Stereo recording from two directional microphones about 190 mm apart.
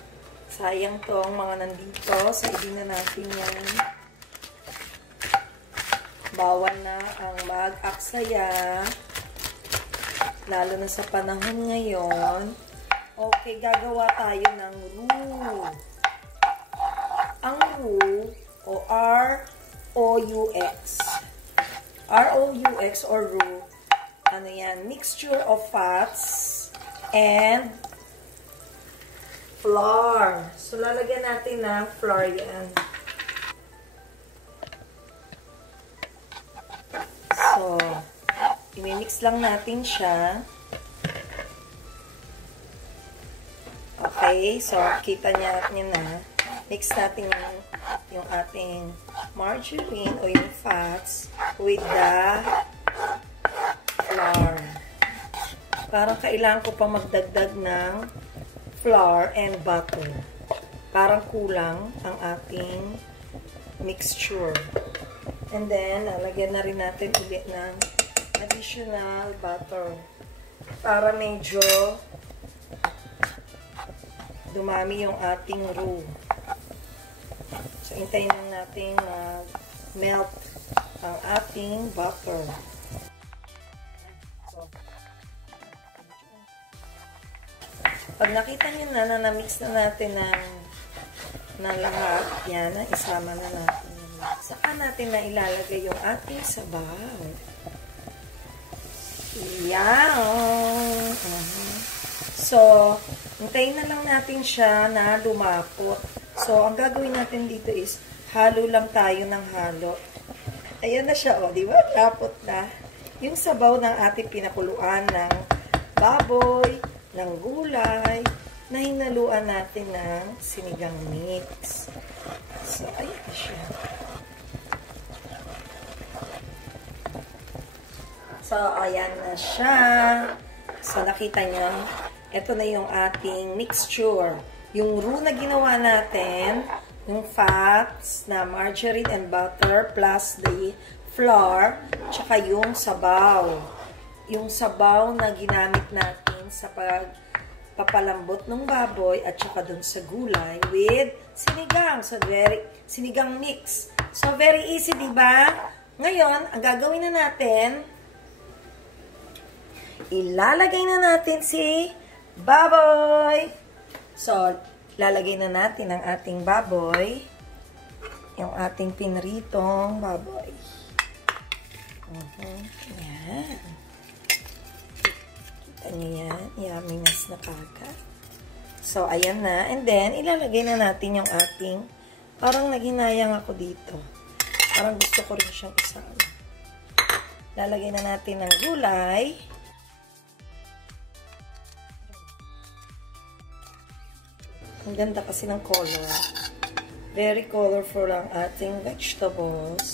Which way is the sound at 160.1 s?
15° left (ahead or behind).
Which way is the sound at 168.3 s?
15° left (ahead or behind).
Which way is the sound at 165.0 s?
25° left (ahead or behind).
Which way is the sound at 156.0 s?
35° left (ahead or behind).